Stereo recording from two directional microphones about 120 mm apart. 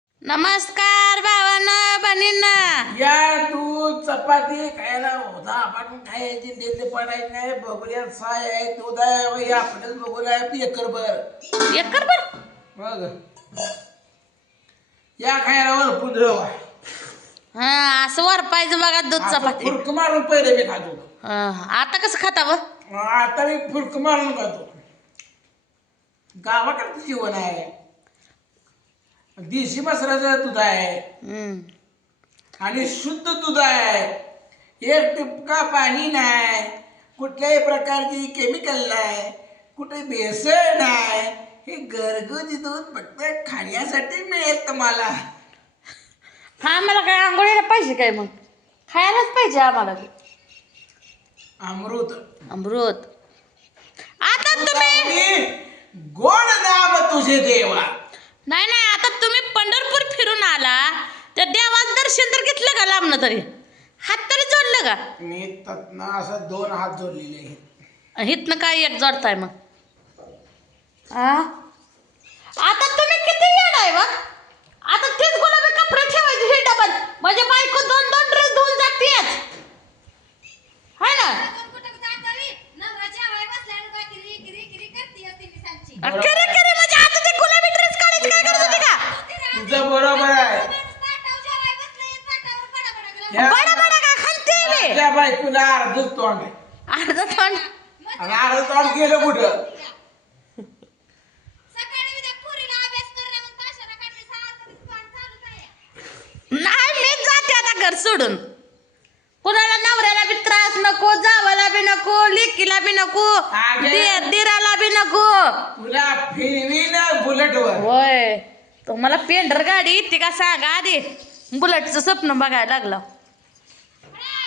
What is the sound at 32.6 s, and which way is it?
A man's voice, 25° right (ahead or behind).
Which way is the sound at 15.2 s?
25° right (ahead or behind).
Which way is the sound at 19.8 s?
25° right (ahead or behind).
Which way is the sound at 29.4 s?
25° right (ahead or behind).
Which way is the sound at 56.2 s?
20° right (ahead or behind).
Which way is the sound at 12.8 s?
20° right (ahead or behind).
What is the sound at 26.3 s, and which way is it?
A man's voice, 25° right (ahead or behind).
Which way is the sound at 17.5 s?
5° left (ahead or behind).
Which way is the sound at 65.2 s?
25° right (ahead or behind).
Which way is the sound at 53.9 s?
5° left (ahead or behind).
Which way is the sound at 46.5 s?
10° right (ahead or behind).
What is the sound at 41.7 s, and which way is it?
Speech, 25° right (ahead or behind).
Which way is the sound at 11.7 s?
5° right (ahead or behind).